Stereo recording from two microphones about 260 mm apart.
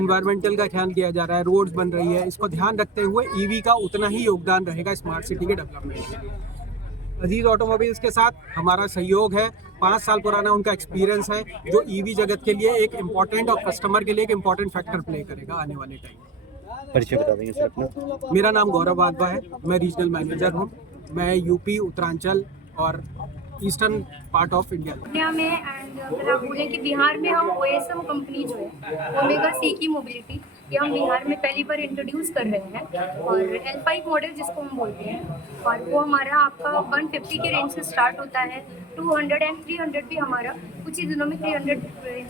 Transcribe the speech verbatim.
Environmental का ख्याल किया जा रहा है, रोड्स बन रही है, इसको ध्यान रखते हुए ईवी का उतना ही योगदान रहेगा स्मार्ट सिटी के डेवलपमेंट के लिए। अजीज ऑटोमोबाइल्स के साथ हमारा सहयोग है, पाँच साल पुराना उनका एक्सपीरियंस है, जो ईवी जगत के लिए एक इम्पॉर्टेंट और कस्टमर के लिए एक इम्पॉर्टेंट फैक्टर प्ले करेगा आने वाले टाइम। परिचय बता देंगे सर अपना? मेरा नाम गौरव वाधवा है, मैं रीजनल मैनेजर हूँ। मैं यूपी, उत्तरांचल और eastern part of India India में एंड अगर आप बोलें कि बिहार में हम ओएसएम कंपनी जो है ओमेगा सी की मोबिलिटी ये हम बिहार में पहली बार इंट्रोड्यूस कर रहे हैं, और एल फाइव मॉडल जिसको हम बोलते हैं, और वो हमारा आपका वन फिफ्टी के रेंज से स्टार्ट होता है, two hundred and three hundred भी हमारा कुछ ही दिनों में थ्री हंड्रेड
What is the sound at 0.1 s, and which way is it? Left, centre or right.
Speech, right.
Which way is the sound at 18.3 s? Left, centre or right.
Right.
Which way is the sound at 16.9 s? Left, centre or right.
Right.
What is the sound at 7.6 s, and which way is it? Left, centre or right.
Speech, right.